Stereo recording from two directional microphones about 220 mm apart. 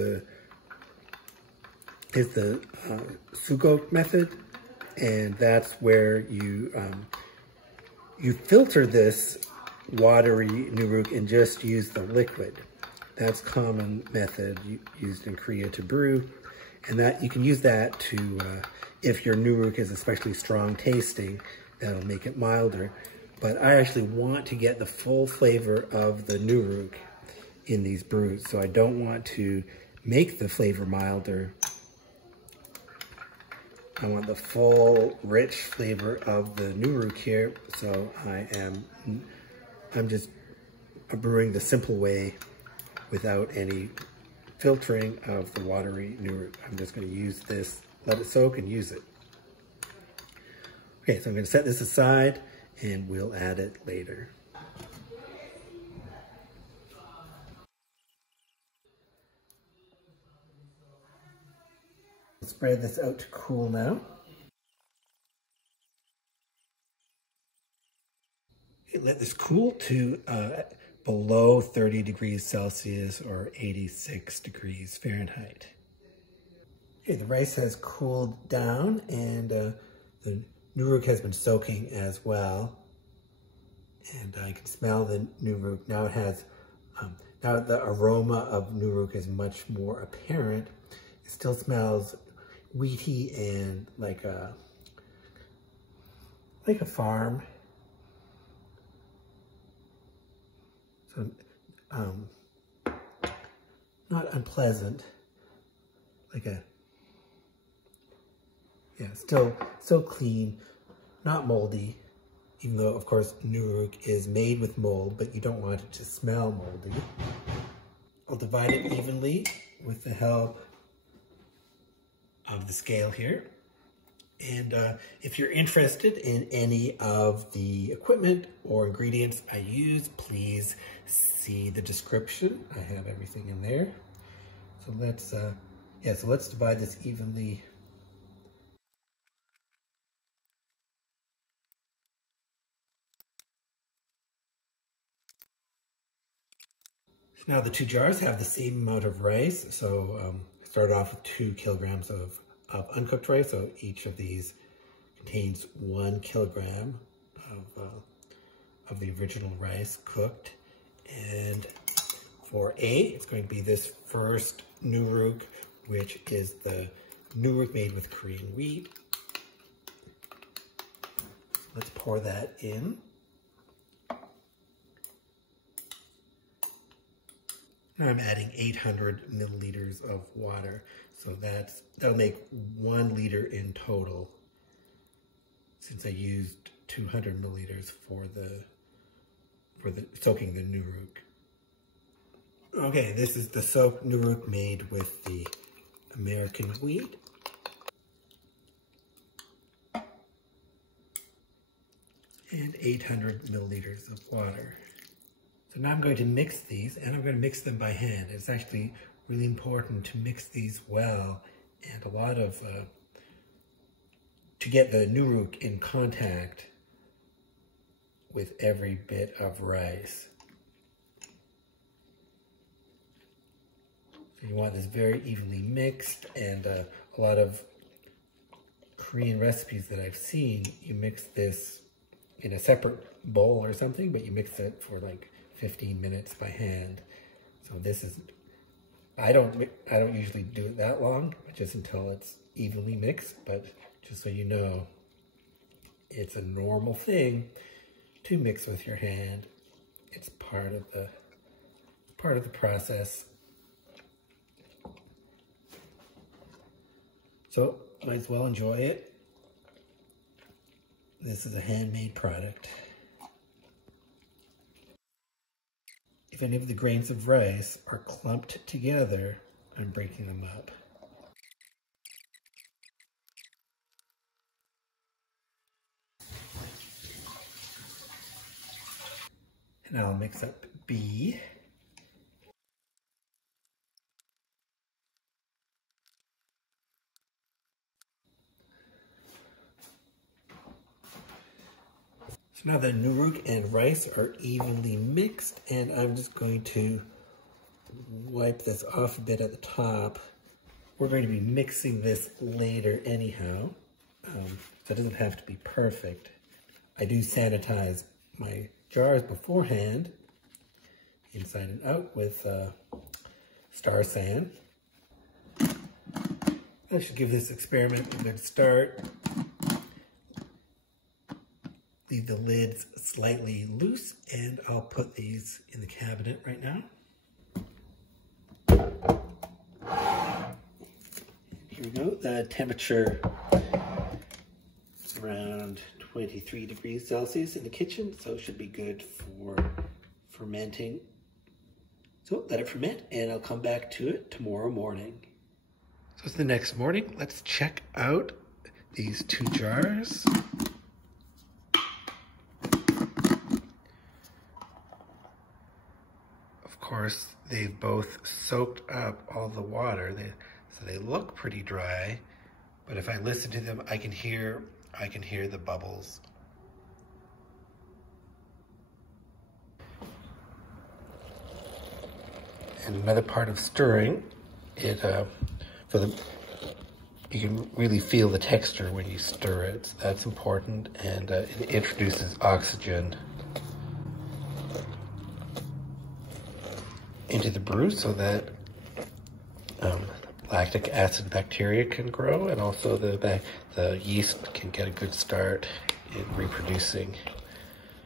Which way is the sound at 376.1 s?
25° right (ahead or behind).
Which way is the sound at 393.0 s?
5° right (ahead or behind).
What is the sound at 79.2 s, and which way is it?
Speech, 25° left (ahead or behind).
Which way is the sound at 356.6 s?
5° right (ahead or behind).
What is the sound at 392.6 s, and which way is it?
Speech, 25° right (ahead or behind).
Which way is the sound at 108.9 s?
15° left (ahead or behind).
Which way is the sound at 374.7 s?
5° right (ahead or behind).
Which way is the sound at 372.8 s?
10° right (ahead or behind).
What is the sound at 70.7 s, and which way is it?
Speech, 40° left (ahead or behind).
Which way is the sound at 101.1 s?
15° left (ahead or behind).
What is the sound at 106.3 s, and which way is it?
A man's voice, 15° left (ahead or behind).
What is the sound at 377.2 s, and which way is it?
Speech, 10° right (ahead or behind).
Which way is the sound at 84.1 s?
25° left (ahead or behind).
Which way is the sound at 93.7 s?
20° left (ahead or behind).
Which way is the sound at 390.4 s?
5° right (ahead or behind).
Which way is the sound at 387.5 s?
5° right (ahead or behind).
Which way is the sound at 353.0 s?
Centre (ahead or behind).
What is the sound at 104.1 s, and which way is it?
Speech, 25° left (ahead or behind).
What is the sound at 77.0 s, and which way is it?
Speech, 30° left (ahead or behind).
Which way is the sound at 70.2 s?
40° left (ahead or behind).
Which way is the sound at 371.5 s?
25° right (ahead or behind).